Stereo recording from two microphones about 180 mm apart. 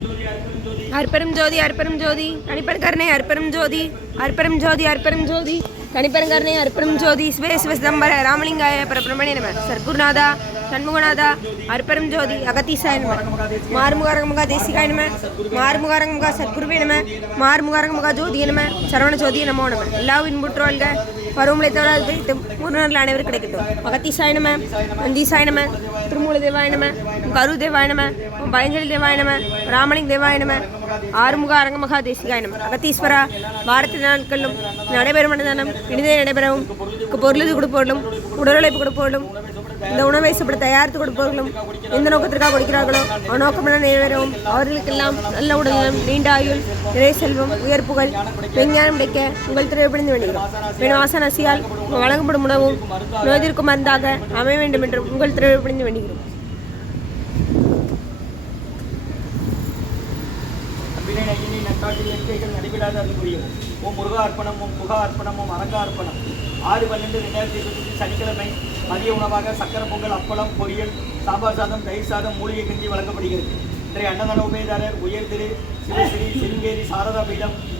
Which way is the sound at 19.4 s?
10° left (ahead or behind).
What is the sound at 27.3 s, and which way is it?
A man's voice, centre (ahead or behind).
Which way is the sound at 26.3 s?
10° right (ahead or behind).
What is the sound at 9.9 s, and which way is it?
Speech, 10° left (ahead or behind).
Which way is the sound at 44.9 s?
Centre (ahead or behind).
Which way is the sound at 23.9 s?
25° left (ahead or behind).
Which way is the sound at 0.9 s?
5° left (ahead or behind).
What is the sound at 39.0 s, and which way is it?
Speech, 10° left (ahead or behind).